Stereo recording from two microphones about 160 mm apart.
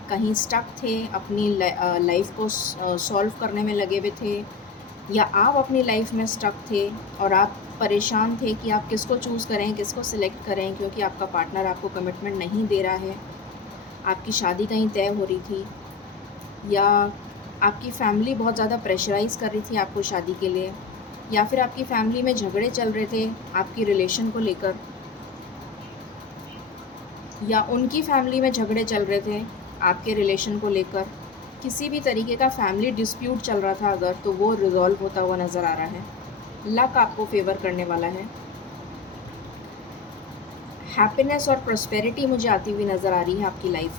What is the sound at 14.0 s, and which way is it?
A woman's voice, 60° left (ahead or behind).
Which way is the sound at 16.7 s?
60° left (ahead or behind).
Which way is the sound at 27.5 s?
60° left (ahead or behind).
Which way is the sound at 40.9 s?
60° left (ahead or behind).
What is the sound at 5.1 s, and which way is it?
A woman's voice, 60° left (ahead or behind).